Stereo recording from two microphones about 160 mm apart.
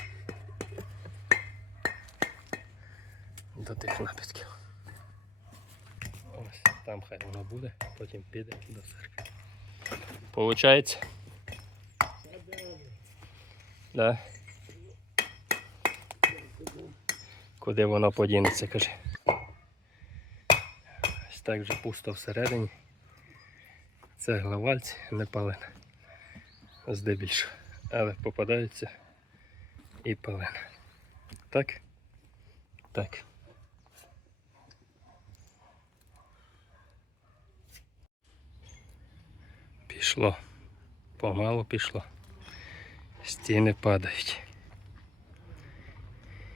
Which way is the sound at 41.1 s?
Centre (ahead or behind).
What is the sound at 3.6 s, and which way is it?
Speech, 30° right (ahead or behind).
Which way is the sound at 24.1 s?
10° right (ahead or behind).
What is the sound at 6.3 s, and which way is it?
Dishes, 10° right (ahead or behind).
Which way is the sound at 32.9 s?
20° right (ahead or behind).